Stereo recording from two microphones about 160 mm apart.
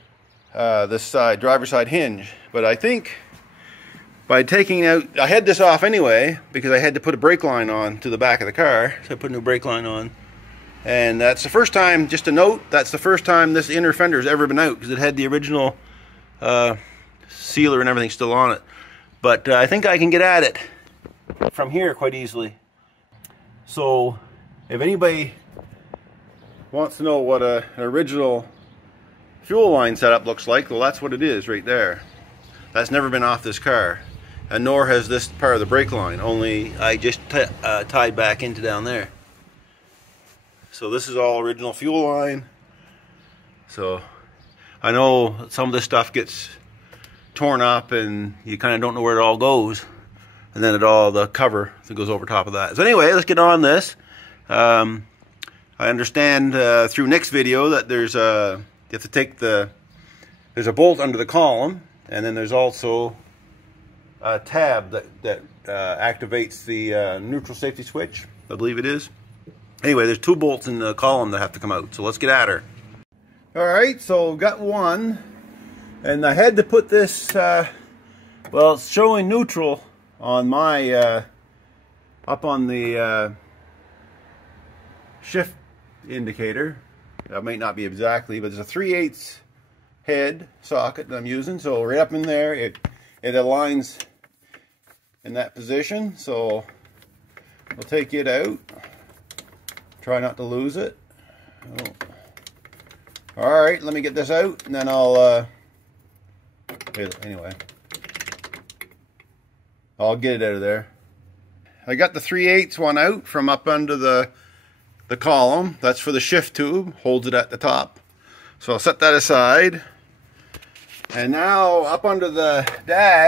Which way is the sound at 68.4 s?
5° right (ahead or behind).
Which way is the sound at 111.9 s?
5° right (ahead or behind).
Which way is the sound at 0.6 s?
5° left (ahead or behind).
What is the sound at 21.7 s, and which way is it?
Speech, 5° right (ahead or behind).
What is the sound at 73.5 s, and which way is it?
Speech, 5° left (ahead or behind).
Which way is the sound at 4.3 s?
10° right (ahead or behind).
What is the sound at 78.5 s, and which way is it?
Speech, 25° left (ahead or behind).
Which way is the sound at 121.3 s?
20° right (ahead or behind).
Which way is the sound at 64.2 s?
30° right (ahead or behind).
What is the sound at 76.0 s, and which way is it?
Speech, 20° left (ahead or behind).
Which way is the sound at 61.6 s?
20° right (ahead or behind).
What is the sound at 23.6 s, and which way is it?
Speech, 15° right (ahead or behind).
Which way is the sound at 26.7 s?
15° right (ahead or behind).